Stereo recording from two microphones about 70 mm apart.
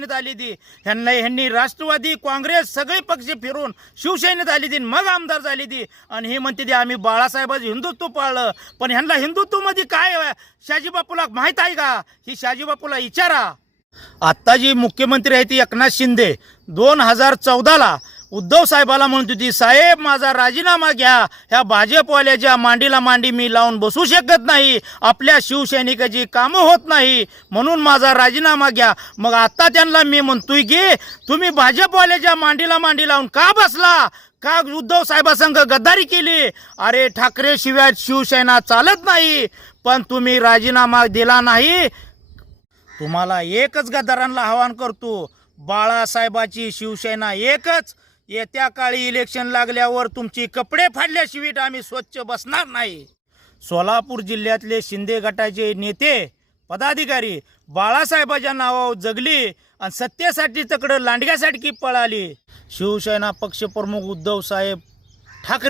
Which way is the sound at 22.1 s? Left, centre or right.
Centre.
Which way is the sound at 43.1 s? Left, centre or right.
Centre.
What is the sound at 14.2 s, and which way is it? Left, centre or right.
A man's voice, centre.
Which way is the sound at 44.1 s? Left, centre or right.
Centre.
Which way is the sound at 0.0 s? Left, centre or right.
Right.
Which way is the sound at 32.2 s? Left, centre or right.
Left.